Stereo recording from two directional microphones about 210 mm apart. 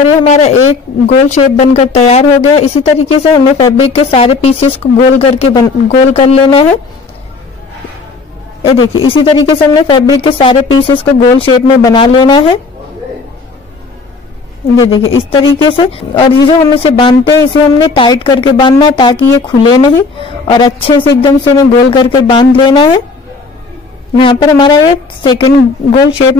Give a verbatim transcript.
और ये हमारा एक गोल शेप बनकर तैयार हो गया। इसी तरीके से हमें फैब्रिक के सारे पीसेस को गोल करके बन, गोल कर लेना है। ये देखिए इसी तरीके से हमने फैब्रिक के सारे पीसेस को गोल शेप में बना लेना है। ये देखिए इस तरीके से। और ये जो हम इसे बांधते हैं इसे हमने टाइट करके बांधना है ताकि ये खुले नहीं, और अच्छे से एकदम से हमें गोल करके बांध लेना है। यहाँ पर हमारा ये सेकंड गोल शेप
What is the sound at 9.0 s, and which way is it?
Speech, 25° left (ahead or behind).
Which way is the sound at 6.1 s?
25° left (ahead or behind).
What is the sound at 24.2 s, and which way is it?
A woman's voice, 20° left (ahead or behind).